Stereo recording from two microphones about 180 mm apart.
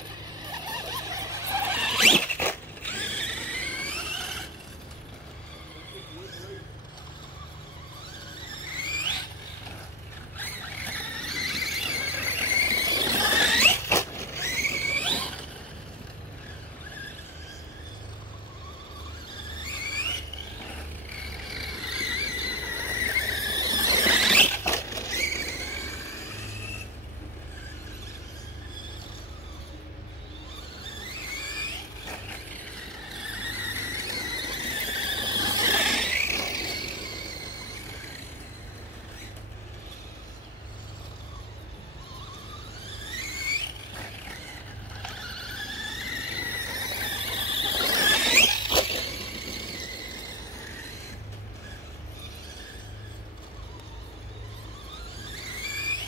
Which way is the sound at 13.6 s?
15° left (ahead or behind).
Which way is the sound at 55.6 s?
25° left (ahead or behind).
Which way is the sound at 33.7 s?
15° right (ahead or behind).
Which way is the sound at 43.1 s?
25° left (ahead or behind).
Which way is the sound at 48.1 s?
5° right (ahead or behind).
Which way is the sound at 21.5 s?
Centre (ahead or behind).